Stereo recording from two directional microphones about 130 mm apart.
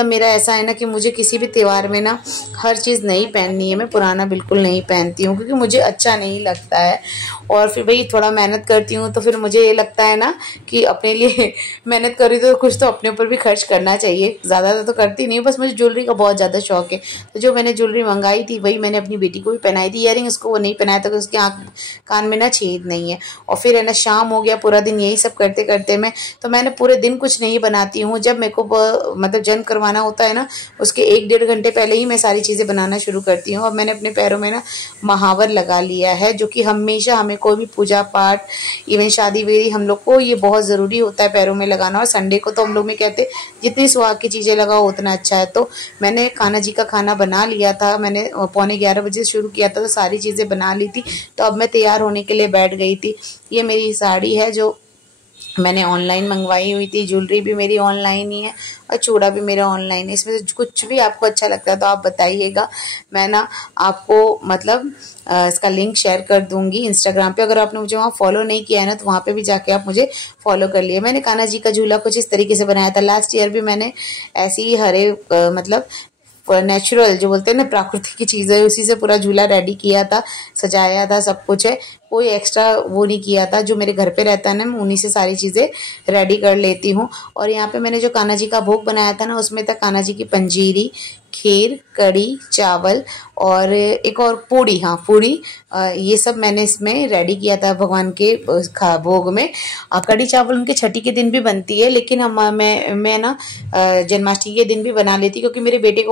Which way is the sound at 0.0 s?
40° left (ahead or behind).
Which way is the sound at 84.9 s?
35° left (ahead or behind).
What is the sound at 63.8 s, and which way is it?
A woman's voice, 35° left (ahead or behind).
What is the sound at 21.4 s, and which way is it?
A woman's voice, 35° left (ahead or behind).